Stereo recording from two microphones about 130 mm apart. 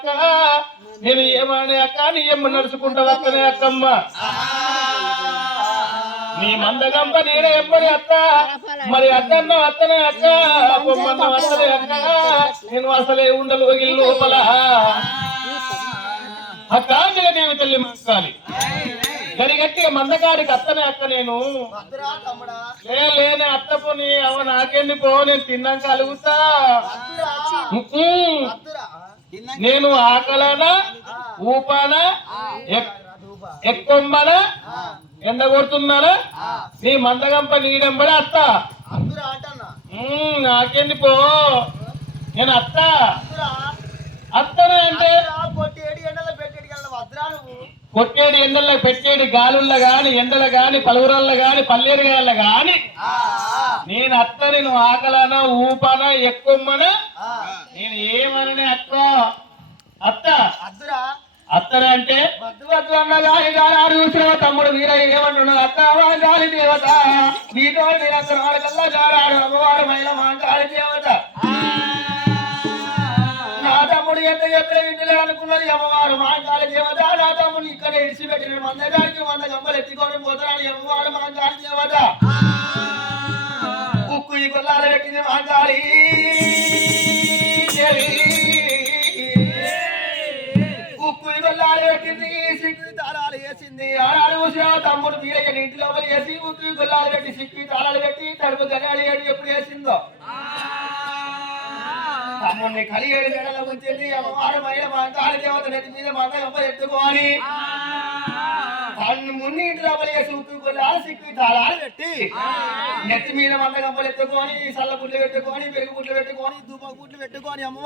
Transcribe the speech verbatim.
నేను ఏమనే అక్క నీ ఏమ నడుచుకుంటా వస్తనే అక్కమ్మ నీ మందగంప నేనే ఎప్పటి అత్త మరి అద్దన్న వస్తనే అక్క బొమ్మన్న వస్తనే అక్క నేను అసలే ఉండలు వగిలి లోపల అక్క దేవి తల్లి మక్కాలి గడిగట్టిగా మందగాడికి అత్తనే అక్క నేను లేనే అత్త పోని అవ నాకెంది పో నేను తిన్నాక అలుగుతా నేను ఆకలనా ఊపానా ఎక్కువనా ఎండ కొడుతున్నానా నీ మందగంప నీడెంబడి అత్త నాకెంది పో నేను అత్త అత్తనే అంటే కొట్టేడు ఎండల్లో పెట్టేడు గాలుల్లో గాని ఎండల గాని పలువురల్లో గాని పల్లేరు గాళ్ళ గాని నేను అత్తని నువ్వు ఆకలనా ఊపానా ఎక్కువనా నేను ఏమననే అక్క అత్త అత్తనే అంటే వద్దు అన్న గాలి గాలి చూసిన తమ్ముడు వీరయ్య ఏమంటున్నాడు అత్త గాలి దేవత నీతో నిరంతరాడుకల్లా గారాడు అమ్మవారు మైల మా గాలి దేవత నా తమ్ముడు ఎంత చెప్పిన ఇంటిలో అనుకున్నది అమ్మవారు మా గాలి దేవత నా తమ్ముడు ఇక్కడ ఇడిచిపెట్టిన మందగాడికి వంద గంపలు ఎత్తుకొని పోతున్నాడు అమ్మవారు మా గాలి దేవత ఉక్కు ఈ కొల్లాల పెట్టింది మా గాలి ఉక్కు ఈ కొల్లాల పెట్టింది సిక్కు తాళాలు వేసింది ఆడాడు చూసిన తమ్ముడు వీరయ్య ఇంటి లోపల వేసి ఉక్కు ఈ కొల్లాలు పెట్టి సిక్కు తాళాలు పెట్టి తడుపు గనాడి ఏడు ఎప్పుడు వేసిందో తమ్ముడిని కలిగేడు గడలో ఉంచింది అమ్మవారు మైల మా గాలి దేవత నెత్తి మీద మంద గంప ఎత్తుకోవాలి మున్ని ఇంటి లోపల వేసి ఉక్కు కొల్లాలు సిక్కు తాళాలు పెట్టి నెత్తి మీద మంద గంపలు ఎత్తుకొని సల్ల గుడ్లు పెట్టుకొని పెరుగు గుడ్లు పెట్టుకొని దుబ్బ గుడ్లు పెట్టుకొని అమ్మ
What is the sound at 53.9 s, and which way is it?
A man's voice, 50° left (ahead or behind).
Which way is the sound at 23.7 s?
45° left (ahead or behind).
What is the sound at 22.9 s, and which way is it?
A man's voice, 40° left (ahead or behind).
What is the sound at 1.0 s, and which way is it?
A man's voice, 40° left (ahead or behind).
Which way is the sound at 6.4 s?
50° left (ahead or behind).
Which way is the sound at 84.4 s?
60° left (ahead or behind).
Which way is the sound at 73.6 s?
55° left (ahead or behind).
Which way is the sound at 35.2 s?
45° left (ahead or behind).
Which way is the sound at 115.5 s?
65° left (ahead or behind).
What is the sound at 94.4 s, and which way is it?
A man's voice, 60° left (ahead or behind).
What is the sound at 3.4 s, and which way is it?
A man's voice, 45° left (ahead or behind).